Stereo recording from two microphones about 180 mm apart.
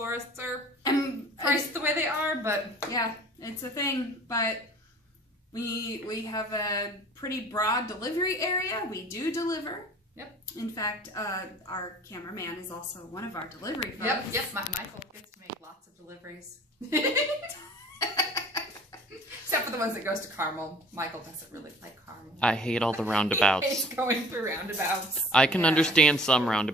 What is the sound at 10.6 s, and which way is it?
Speech, 15° left (ahead or behind).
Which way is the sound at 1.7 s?
10° right (ahead or behind).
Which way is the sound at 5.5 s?
20° left (ahead or behind).